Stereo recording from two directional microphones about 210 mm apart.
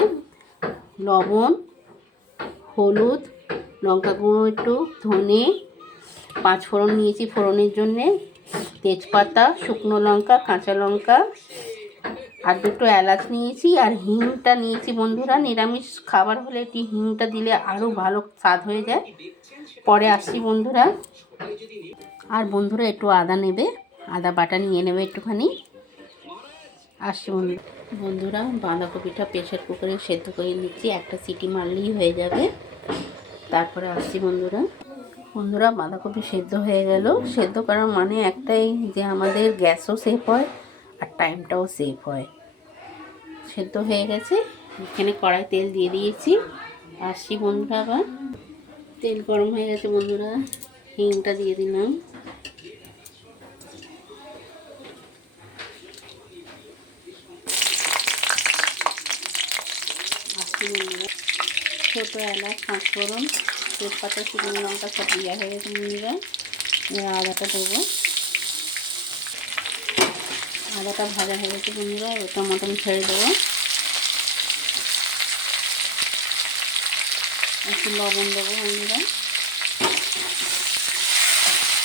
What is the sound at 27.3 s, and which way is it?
Speech, 20° left (ahead or behind).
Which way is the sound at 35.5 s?
15° left (ahead or behind).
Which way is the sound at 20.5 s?
15° left (ahead or behind).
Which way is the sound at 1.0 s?
15° left (ahead or behind).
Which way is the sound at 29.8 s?
20° left (ahead or behind).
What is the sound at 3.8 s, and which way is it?
Speech, 15° left (ahead or behind).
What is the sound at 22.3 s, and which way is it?
Speech, 10° left (ahead or behind).